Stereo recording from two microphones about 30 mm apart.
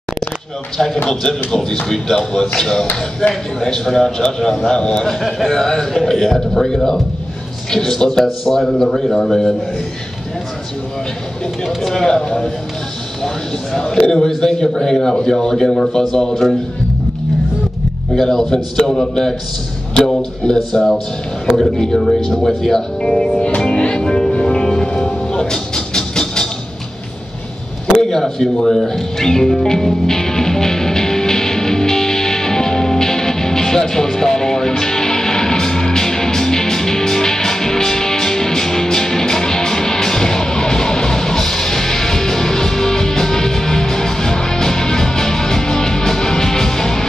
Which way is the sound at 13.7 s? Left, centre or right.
Left.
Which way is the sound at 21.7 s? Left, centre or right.
Centre.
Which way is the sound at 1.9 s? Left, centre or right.
Centre.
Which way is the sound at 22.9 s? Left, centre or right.
Left.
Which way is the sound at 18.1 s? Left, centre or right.
Centre.